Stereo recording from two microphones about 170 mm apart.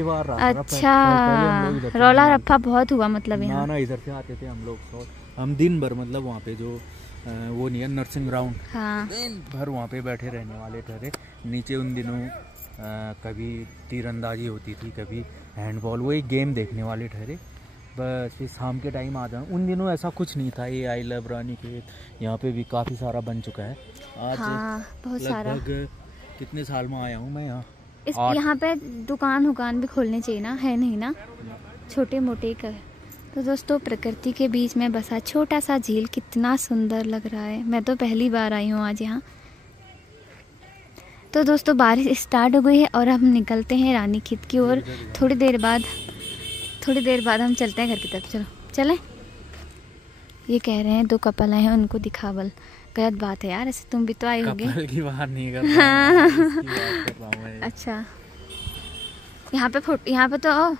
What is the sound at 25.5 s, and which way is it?
Speech, 60° left (ahead or behind).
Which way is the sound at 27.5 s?
10° left (ahead or behind).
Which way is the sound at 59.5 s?
5° right (ahead or behind).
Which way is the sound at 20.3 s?
5° right (ahead or behind).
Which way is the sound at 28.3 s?
10° left (ahead or behind).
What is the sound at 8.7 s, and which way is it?
A woman's voice, centre (ahead or behind).